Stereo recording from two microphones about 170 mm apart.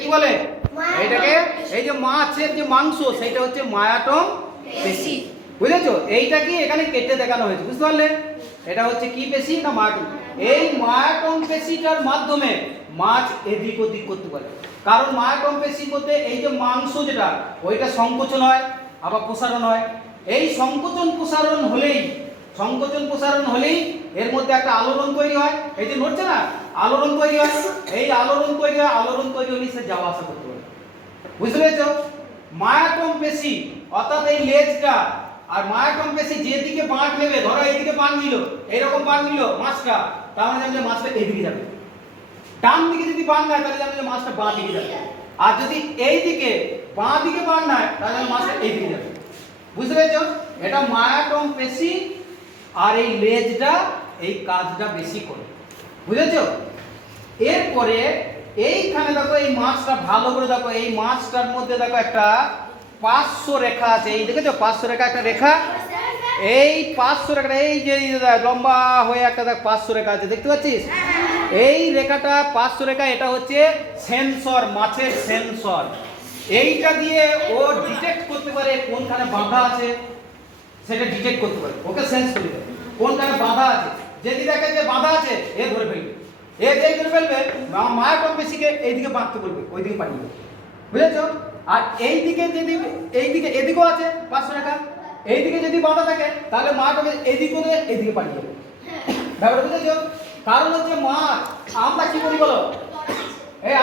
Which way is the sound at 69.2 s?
15° right (ahead or behind).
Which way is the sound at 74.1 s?
20° left (ahead or behind).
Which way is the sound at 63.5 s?
Centre (ahead or behind).